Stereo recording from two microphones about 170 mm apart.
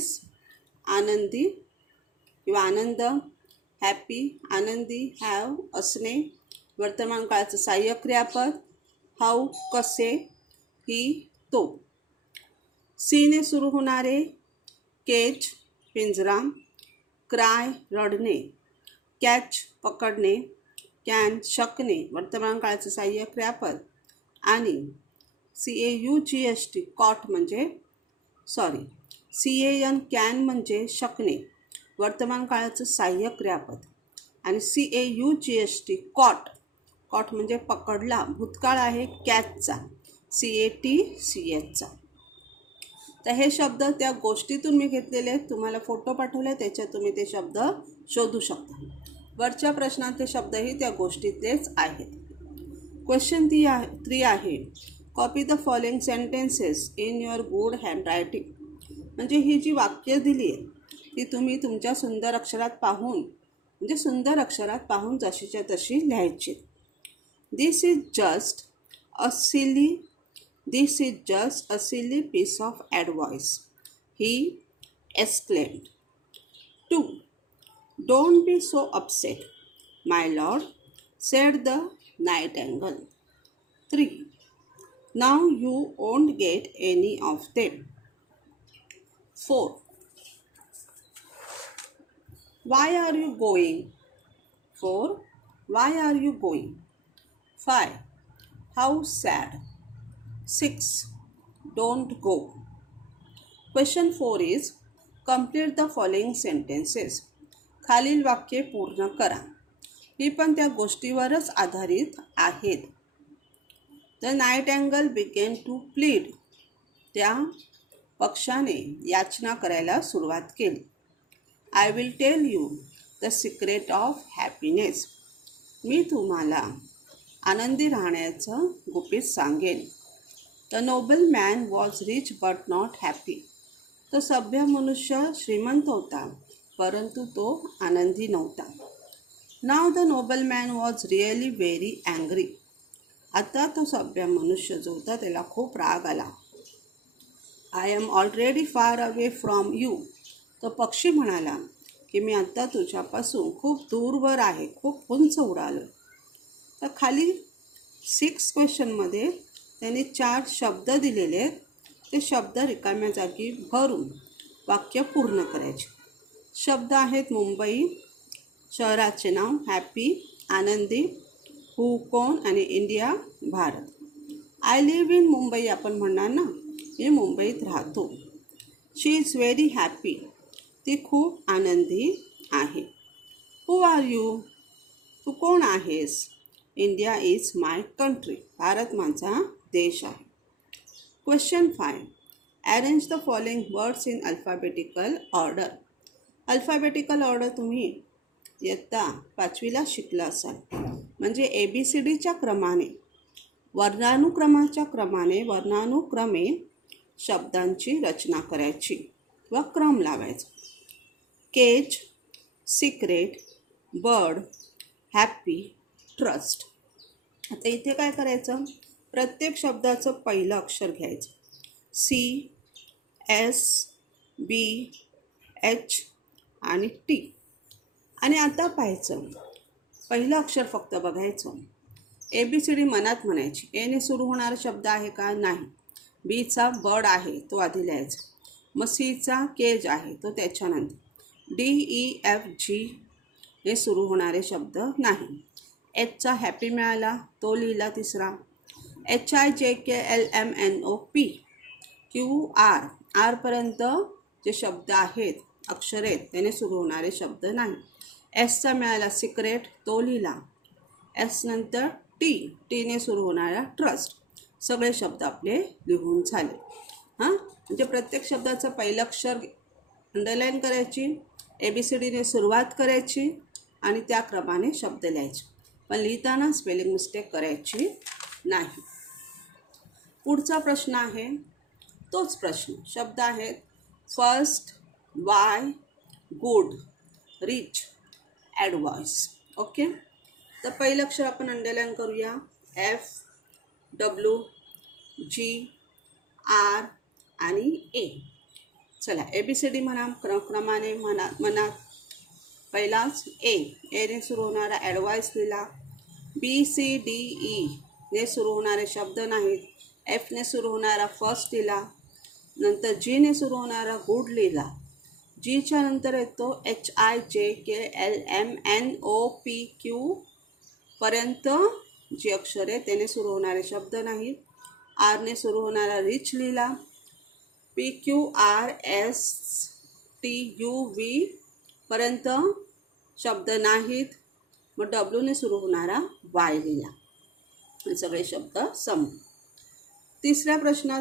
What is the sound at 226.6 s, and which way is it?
Speech, 55° right (ahead or behind).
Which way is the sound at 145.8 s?
60° right (ahead or behind).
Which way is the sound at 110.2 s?
60° right (ahead or behind).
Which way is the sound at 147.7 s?
60° right (ahead or behind).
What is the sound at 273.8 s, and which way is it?
Speech, 50° right (ahead or behind).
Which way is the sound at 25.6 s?
50° right (ahead or behind).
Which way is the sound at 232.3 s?
50° right (ahead or behind).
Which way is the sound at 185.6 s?
55° right (ahead or behind).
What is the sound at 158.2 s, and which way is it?
Speech, 55° right (ahead or behind).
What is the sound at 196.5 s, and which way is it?
Speech, 50° right (ahead or behind).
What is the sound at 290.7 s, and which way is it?
Speech, 65° right (ahead or behind).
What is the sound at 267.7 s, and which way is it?
Speech, 50° right (ahead or behind).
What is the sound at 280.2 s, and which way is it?
Speech, 55° right (ahead or behind).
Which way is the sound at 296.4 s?
60° right (ahead or behind).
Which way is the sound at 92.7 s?
50° right (ahead or behind).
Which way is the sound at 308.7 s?
50° right (ahead or behind).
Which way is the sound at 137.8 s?
55° right (ahead or behind).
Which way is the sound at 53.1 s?
50° right (ahead or behind).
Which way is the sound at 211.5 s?
55° right (ahead or behind).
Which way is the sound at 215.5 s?
60° right (ahead or behind).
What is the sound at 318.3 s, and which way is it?
Speech, 50° right (ahead or behind).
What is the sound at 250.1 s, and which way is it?
Speech, 55° right (ahead or behind).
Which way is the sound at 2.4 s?
50° right (ahead or behind).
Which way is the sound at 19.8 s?
55° right (ahead or behind).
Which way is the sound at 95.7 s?
55° right (ahead or behind).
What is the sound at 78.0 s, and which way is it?
Speech, 45° right (ahead or behind).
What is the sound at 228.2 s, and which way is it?
A woman's voice, 45° right (ahead or behind).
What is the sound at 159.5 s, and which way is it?
Speech, 55° right (ahead or behind).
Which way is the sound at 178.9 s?
55° right (ahead or behind).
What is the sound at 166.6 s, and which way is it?
Speech, 50° right (ahead or behind).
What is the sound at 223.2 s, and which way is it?
Speech, 55° right (ahead or behind).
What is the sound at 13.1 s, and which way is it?
A woman's voice, 50° right (ahead or behind).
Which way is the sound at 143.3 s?
60° right (ahead or behind).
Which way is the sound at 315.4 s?
50° right (ahead or behind).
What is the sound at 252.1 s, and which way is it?
Speech, 55° right (ahead or behind).